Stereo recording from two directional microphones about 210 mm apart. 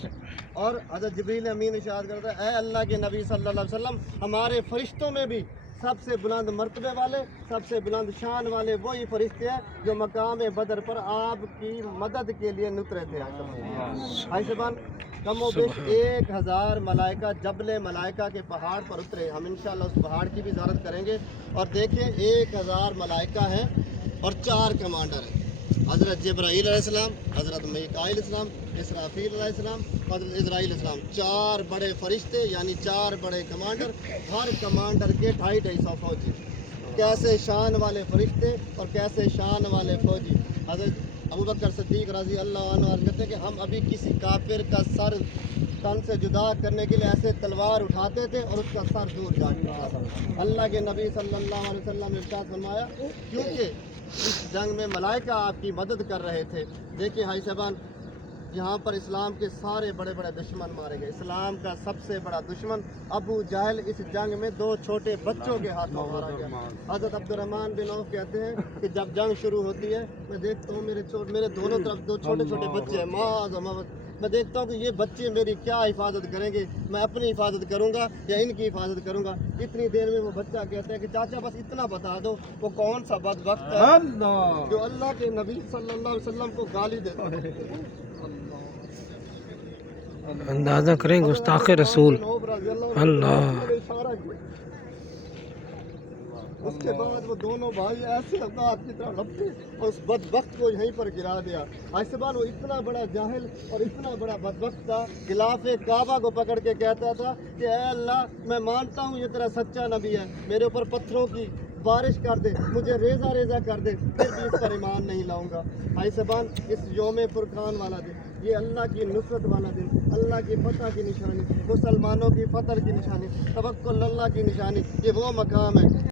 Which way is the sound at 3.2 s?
55° left (ahead or behind).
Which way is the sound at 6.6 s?
15° left (ahead or behind).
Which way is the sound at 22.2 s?
35° left (ahead or behind).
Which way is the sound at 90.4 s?
Centre (ahead or behind).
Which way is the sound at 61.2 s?
10° left (ahead or behind).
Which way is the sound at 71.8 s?
25° left (ahead or behind).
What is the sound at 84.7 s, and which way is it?
Speech, 25° left (ahead or behind).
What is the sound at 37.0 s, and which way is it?
Speech, 40° left (ahead or behind).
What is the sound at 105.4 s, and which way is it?
Speech, 35° left (ahead or behind).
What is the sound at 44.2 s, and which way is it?
Speech, 65° left (ahead or behind).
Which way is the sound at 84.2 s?
50° left (ahead or behind).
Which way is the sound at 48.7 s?
35° left (ahead or behind).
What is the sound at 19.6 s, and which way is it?
Speech, 45° left (ahead or behind).